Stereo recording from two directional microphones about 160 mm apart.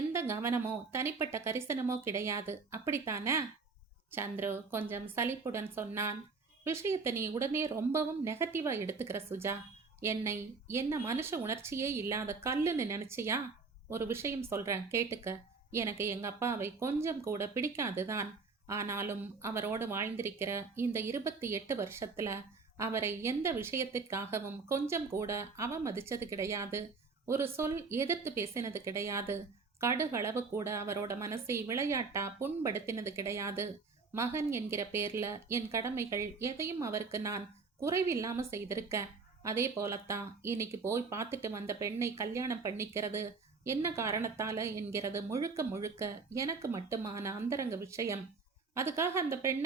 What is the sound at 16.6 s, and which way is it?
Speech, 15° right (ahead or behind).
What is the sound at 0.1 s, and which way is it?
A woman's voice, 15° right (ahead or behind).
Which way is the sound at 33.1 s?
20° right (ahead or behind).